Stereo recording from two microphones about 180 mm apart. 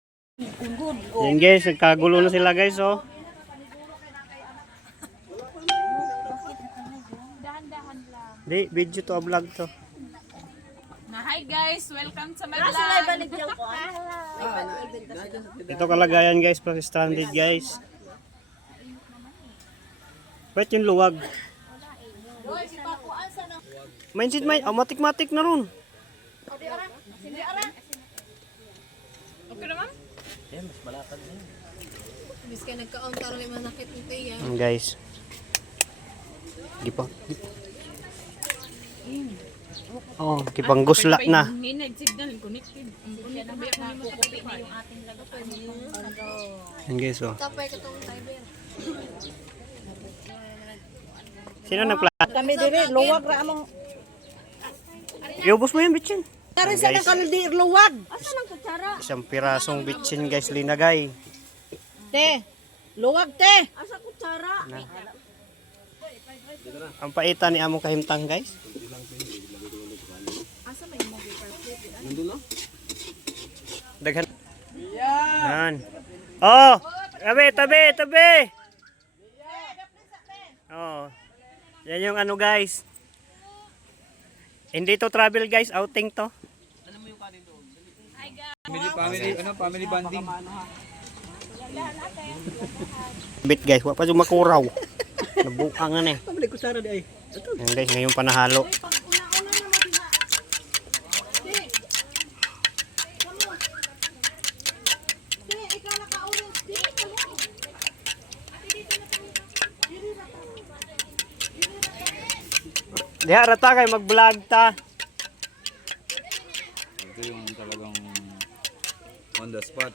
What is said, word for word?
Yan guys, nagkagulo na sila guys oh. Di, video to, vlog to. Na hi guys, welcome sa my vlog. Ito kalagayan guys, pag stranded guys. Ba't yung luwag? Mindset may, oh, matik-matik na ron. Okay naman? Eh, mas balakad na yun. Bis kayo nagka-on para may manakit nito yan. Guys. Gipa. Oh, kipanggusla na. Yan guys oh. Sino nagplan? Kami dire, luwag ra among. Iubos mo yan, bitchin. Dari sa nang kaldi luwag. Asa nang kutsara? Isang pirasong bitchin guys, linagay. Te, luwag te. Asa kutsara? Ang paitan ni among kahimtang guys. Asa may mo perfect? Nandulo? Daghan. Yan. Oh, tabi, tabi, tabi. Oh. Yan yung ano guys. Hindi to travel guys, outing to. Ano mo yung kanin doon? Hi guys. Family family, ano, family bonding. Bit guys, wa pa yung makuraw. Nabukangan eh. Pabalik ko sara di ay. Yan guys, ngayon panahalo. Diha rata kay mag-vlog ta. Ito yung talagang on the spot.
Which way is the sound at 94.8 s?
50° left (ahead or behind).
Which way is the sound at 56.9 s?
35° right (ahead or behind).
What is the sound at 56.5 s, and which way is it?
Speech, 50° right (ahead or behind).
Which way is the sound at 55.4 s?
10° left (ahead or behind).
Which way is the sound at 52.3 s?
45° right (ahead or behind).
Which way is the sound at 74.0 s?
15° left (ahead or behind).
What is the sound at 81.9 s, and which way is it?
Speech, 10° left (ahead or behind).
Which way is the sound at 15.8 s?
40° right (ahead or behind).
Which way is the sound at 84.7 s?
5° left (ahead or behind).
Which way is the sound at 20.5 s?
35° right (ahead or behind).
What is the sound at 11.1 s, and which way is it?
A woman's voice, 15° right (ahead or behind).